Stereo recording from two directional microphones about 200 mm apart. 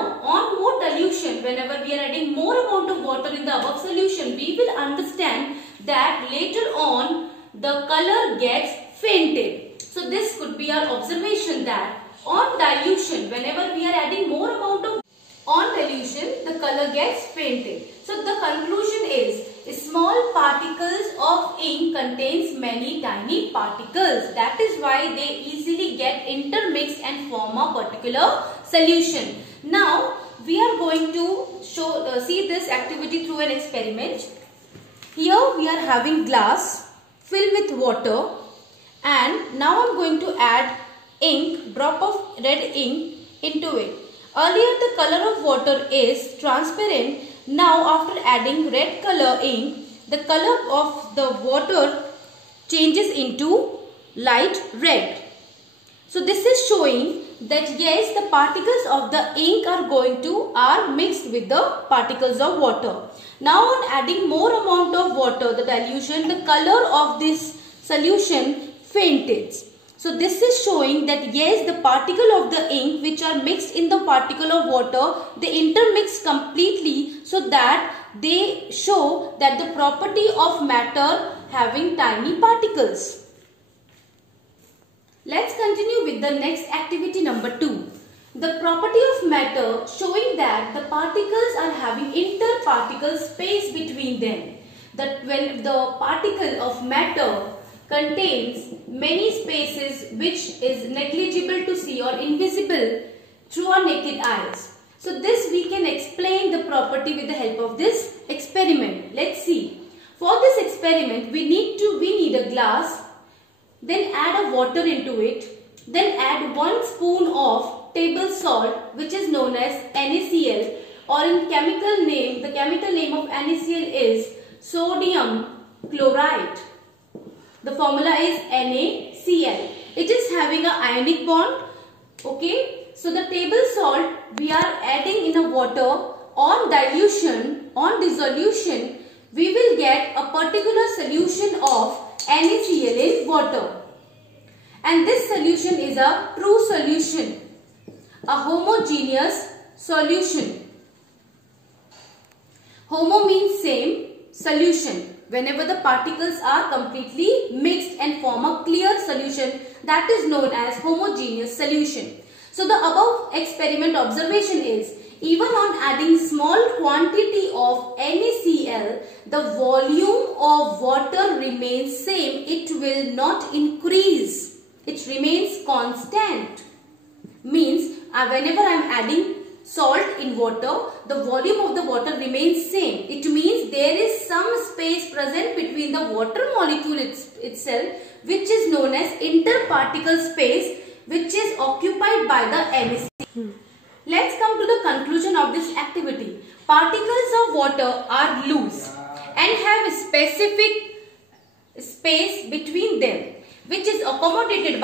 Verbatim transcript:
on more dilution, whenever we are adding more amount of water in the above solution, we will understand that later on the color gets fainted. So this could be our observation that on dilution, whenever we are adding more amount of on dilution, the color gets fainted. So the conclusion is small particles of ink contains many tiny particles. That is why they easily get intermixed and form a particular solution. Now we are going to show uh, see this activity through an experiment. Here we are having glass filled with water, and now I am going to add ink, drop of red ink into it. Earlier the color of water is transparent. Now after adding red color ink, the color of the water changes into light red. So this is showing that yes, the particles of the ink are going to are mixed with the particles of water. Now on adding more amount of water, the dilution, the color of this solution fainted. So this is showing that yes, the particle of the ink which are mixed in the particle of water, they intermix completely so that they show that the property of matter having tiny particles. Let's continue with the next activity number two. The property of matter showing that the particles are having interparticle space between them. That when the particle of matter contains many spaces which is negligible to see or invisible through our naked eyes. So this we can explain the property with the help of this experiment. Let's see. For this experiment we need to we need a glass, then add a water into it, then add one spoon of table salt which is known as N A C L, or in chemical name, the chemical name of N A C L is sodium chloride. The formula is N A C L. It is having an ionic bond. Okay. So the table salt we are adding in a water on dilution, on dissolution, we will get a particular solution of N A C L in water. And this solution is a true solution, a homogeneous solution. Homo means same, solution. Whenever the particles are completely mixed and form a clear solution, that is known as homogeneous solution. So the above experiment observation is, even on adding small quantity of N A C L, the volume of water remains same. It will not increase. It remains constant. Means uh, whenever I am adding salt in water, the volume of the water remains same. It means there is some space present between the water molecule it's, itself, which is known as interparticle space, which is occupied by the N A C L. Hmm. Let's come to the conclusion of this activity. Particles of water are loose and have a specific space between them, which is accommodated by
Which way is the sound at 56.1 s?
15° left (ahead or behind).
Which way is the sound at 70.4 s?
15° left (ahead or behind).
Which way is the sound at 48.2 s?
15° left (ahead or behind).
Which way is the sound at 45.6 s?
15° left (ahead or behind).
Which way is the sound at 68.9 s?
15° left (ahead or behind).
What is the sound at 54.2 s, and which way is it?
A woman's voice, 15° left (ahead or behind).